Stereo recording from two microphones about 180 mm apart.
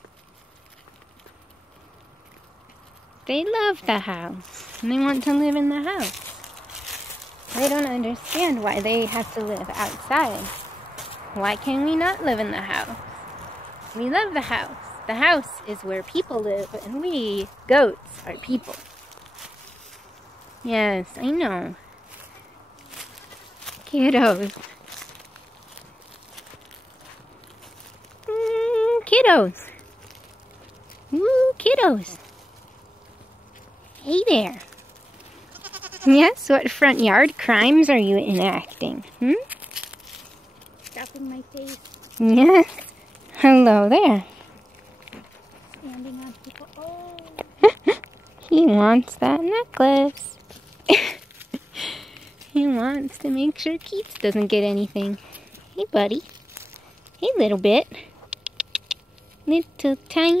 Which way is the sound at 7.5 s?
5° left (ahead or behind).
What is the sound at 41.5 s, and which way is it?
Speech, 10° right (ahead or behind).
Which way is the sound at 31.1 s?
5° left (ahead or behind).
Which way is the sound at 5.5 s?
10° right (ahead or behind).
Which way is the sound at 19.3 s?
Centre (ahead or behind).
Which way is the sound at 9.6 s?
Centre (ahead or behind).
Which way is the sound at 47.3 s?
5° right (ahead or behind).